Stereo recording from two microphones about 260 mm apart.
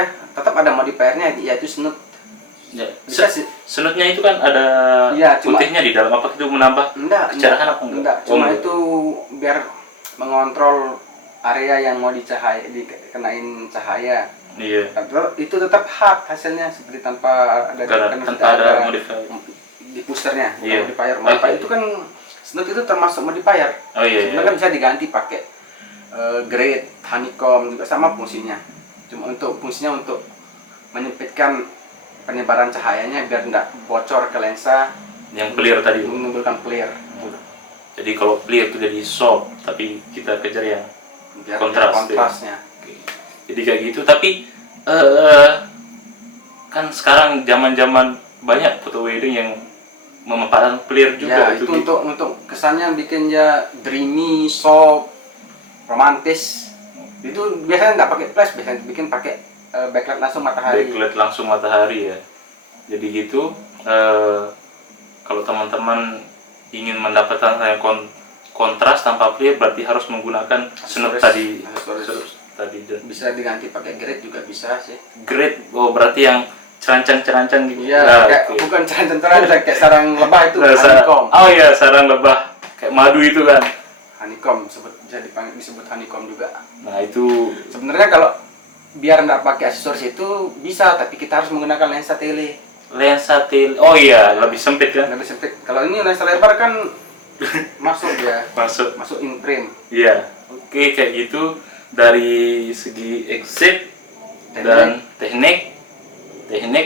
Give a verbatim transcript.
tetap ada modifiernya, yaitu snut. Ya, bisa sih. Snutnya itu kan ada ya, putihnya cuma, di dalam, apa itu menambah enggak, kecerahan apa enggak? Enggak, cuma oh, itu biar mengontrol area yang mau dicahaya, dikenain cahaya. Iya. Itu tetap hard hasilnya, seperti tanpa ada kan, tanpa ada, ada modifier di pusternya. Iya. Modifier, modifier okay. Itu kan snut itu termasuk modifier. Oh iya. Sebenarnya iya. Kan bisa diganti pakai uh, grade honeycomb juga sama fungsinya. Cuma untuk fungsinya untuk menyempitkan penyebaran cahayanya biar tidak bocor ke lensa yang clear tadi, menimbulkan clear. Hmm. Jadi kalau clear itu jadi soft, tapi kita kejar yang biar kontras kontrasnya. Ya. Jadi kayak gitu. Tapi uh, kan sekarang zaman-zaman banyak foto wedding yang memanfaatkan clear juga. Ya, itu, itu untuk untuk kesannya bikin ya dreamy, soft, romantis. Hmm. Itu biasanya nggak pakai flash, biasanya bikin pakai Uh, backlight langsung matahari. Backlight langsung matahari ya. Jadi gitu. Uh, kalau teman-teman ingin mendapatkan yang kon kontras tanpa clear, berarti harus menggunakan snut tadi. Tadi bisa diganti pakai grade juga bisa sih. Grade, oh berarti yang cerancang-cerancang gitu. Iya. Nah, kayak, okay. Bukan cerancang-cerancang kayak sarang lebah itu. Nah, honeycomb. Oh iya, sarang lebah kayak madu itu kan. Honeycomb, sebut bisa dipanggil disebut honeycomb juga. Nah itu sebenarnya kalau biar nggak pakai aksesoris itu bisa, tapi kita harus menggunakan lensa tele. Lensa tele, oh iya, lebih sempit kan? Lebih sempit. Kalau ini lensa lebar kan masuk ya. Masuk. Masuk in frame. Iya. Oke, kayak gitu dari segi exit dan teknik, teknik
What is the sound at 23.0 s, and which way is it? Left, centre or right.
Speech, centre.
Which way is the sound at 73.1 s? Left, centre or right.
Centre.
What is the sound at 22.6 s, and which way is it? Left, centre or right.
Speech, centre.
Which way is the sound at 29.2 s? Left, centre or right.
Right.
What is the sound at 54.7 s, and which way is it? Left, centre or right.
Speech, right.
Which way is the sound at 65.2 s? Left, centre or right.
Centre.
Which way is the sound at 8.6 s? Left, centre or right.
Right.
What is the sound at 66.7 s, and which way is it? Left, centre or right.
A man's voice, centre.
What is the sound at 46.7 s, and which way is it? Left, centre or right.
Speech, centre.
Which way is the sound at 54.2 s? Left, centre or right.
Centre.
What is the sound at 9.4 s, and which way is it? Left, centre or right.
Speech, centre.